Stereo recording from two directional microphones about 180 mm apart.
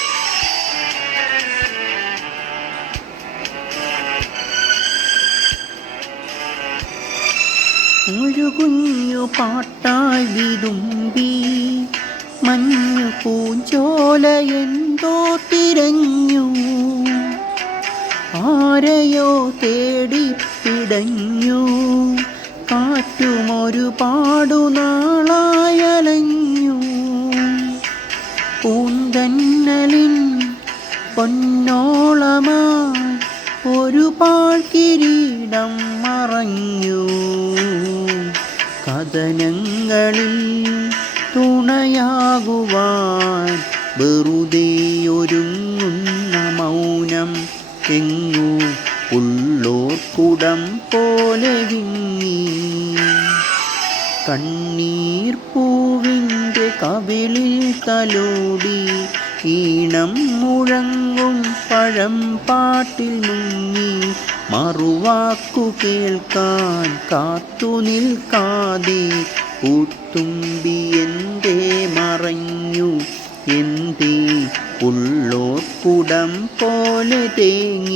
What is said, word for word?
ഒരു കുഞ്ഞു പാട്ടായി വിതുമ്പി മഞ്ഞു പൂഞ്ചോല എന്തോ തിരഞ്ഞു, ആരെയോ തേടിപ്പിടഞ്ഞു, കാറ്റുമൊരുപാടു നാളായലഞ്ഞു. പൂന്തന്നലിൻ പൊന്നോളമായി ഒരു പാഴ്കിരീടം മറഞ്ഞു, കഥനങ്ങളിൽ തുണയാകുവാൻ വെറുതെ ഒരുങ്ങുന്ന മൗനം എങ്ങു ഉള്ളോർക്കുടം പോലെ വിങ്ങി. കണ്ണീർ പൂവിൻ്റെ കവിളിൽ തലോടി ഈണം മുഴങ്ങും പഴം പാട്ടിൽ മുങ്ങി, മറുവാക്കു കേൾക്കാൻ കാത്തു നിൽക്കാതെ പൂത്തുമ്പി എന്തേ മറഞ്ഞു, എന്തേ ഉള്ളോർക്കുടം പോലെ തേങ്ങി.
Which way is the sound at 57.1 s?
25° left (ahead or behind).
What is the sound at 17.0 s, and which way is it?
Music, 40° right (ahead or behind).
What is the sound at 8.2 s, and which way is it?
Music, 5° left (ahead or behind).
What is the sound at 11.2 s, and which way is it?
Music, 20° left (ahead or behind).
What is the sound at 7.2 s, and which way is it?
Music, 40° right (ahead or behind).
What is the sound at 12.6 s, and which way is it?
Music, 40° right (ahead or behind).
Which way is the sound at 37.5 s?
40° right (ahead or behind).